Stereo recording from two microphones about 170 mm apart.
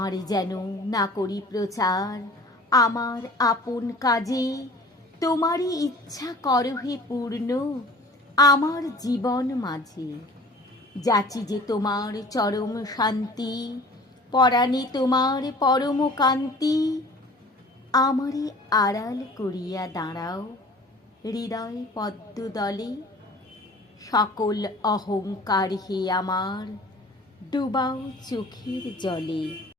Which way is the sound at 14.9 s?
25° left (ahead or behind).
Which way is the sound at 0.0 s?
20° left (ahead or behind).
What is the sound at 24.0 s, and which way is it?
A woman's voice, 20° left (ahead or behind).